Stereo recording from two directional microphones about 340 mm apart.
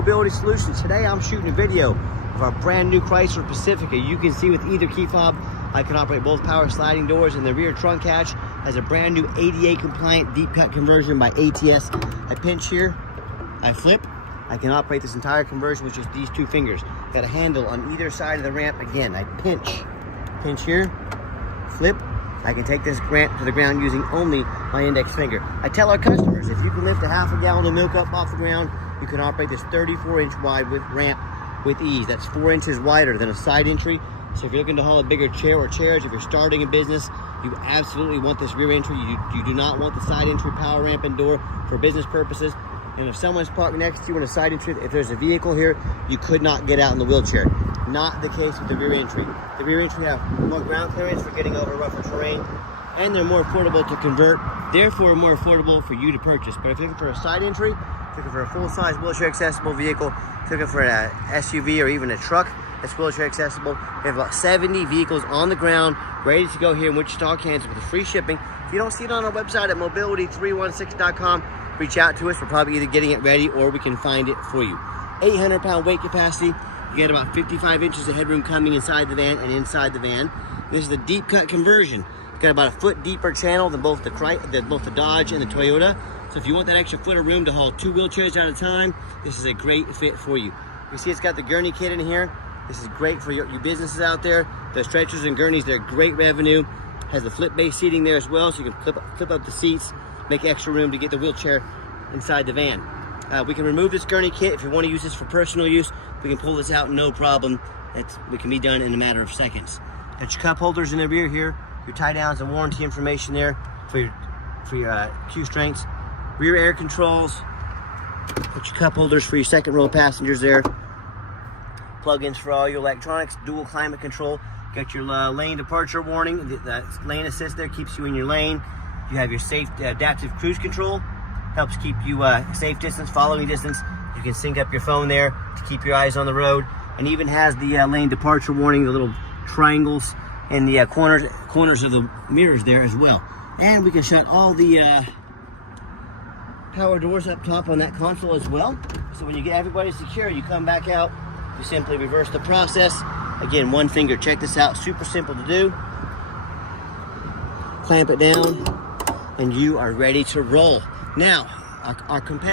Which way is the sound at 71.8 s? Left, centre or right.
Centre.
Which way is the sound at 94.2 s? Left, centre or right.
Centre.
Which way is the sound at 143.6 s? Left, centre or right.
Left.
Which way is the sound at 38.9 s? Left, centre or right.
Centre.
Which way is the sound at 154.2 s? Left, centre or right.
Left.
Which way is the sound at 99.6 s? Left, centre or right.
Centre.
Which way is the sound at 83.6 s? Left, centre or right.
Left.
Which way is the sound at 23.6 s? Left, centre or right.
Left.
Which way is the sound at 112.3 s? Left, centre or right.
Left.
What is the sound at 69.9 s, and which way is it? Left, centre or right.
Speech, centre.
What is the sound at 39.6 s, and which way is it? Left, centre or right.
Speech, left.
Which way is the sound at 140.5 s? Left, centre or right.
Centre.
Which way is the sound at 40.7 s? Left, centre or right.
Centre.